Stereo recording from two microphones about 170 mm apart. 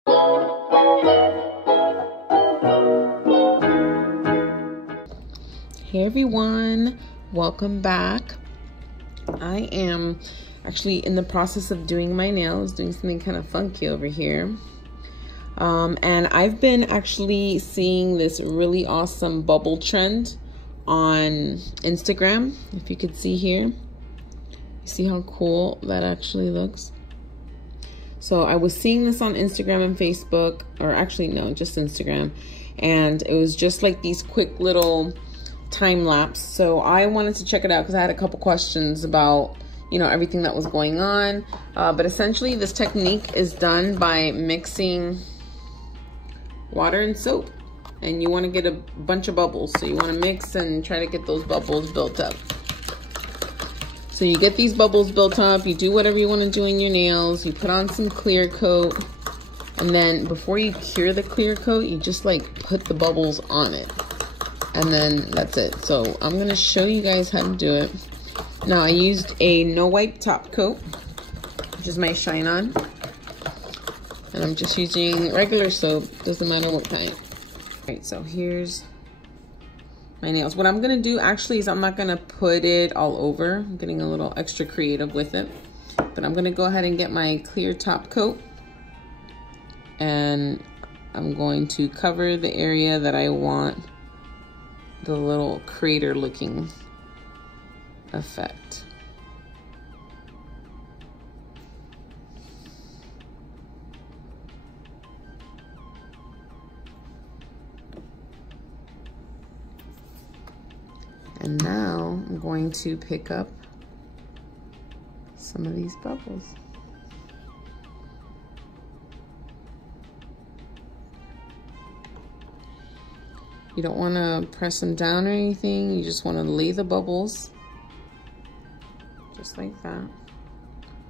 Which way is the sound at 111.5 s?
15° left (ahead or behind).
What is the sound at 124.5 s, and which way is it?
Speech, 30° left (ahead or behind).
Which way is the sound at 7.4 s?
10° left (ahead or behind).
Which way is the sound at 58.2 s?
25° left (ahead or behind).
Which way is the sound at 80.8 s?
30° left (ahead or behind).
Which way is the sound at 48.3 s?
25° left (ahead or behind).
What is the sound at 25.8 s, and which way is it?
Speech, 25° left (ahead or behind).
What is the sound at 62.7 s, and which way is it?
Speech, 40° right (ahead or behind).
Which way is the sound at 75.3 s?
15° left (ahead or behind).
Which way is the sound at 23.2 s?
30° left (ahead or behind).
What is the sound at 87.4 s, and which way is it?
Speech, 35° left (ahead or behind).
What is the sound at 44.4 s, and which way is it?
Speech, centre (ahead or behind).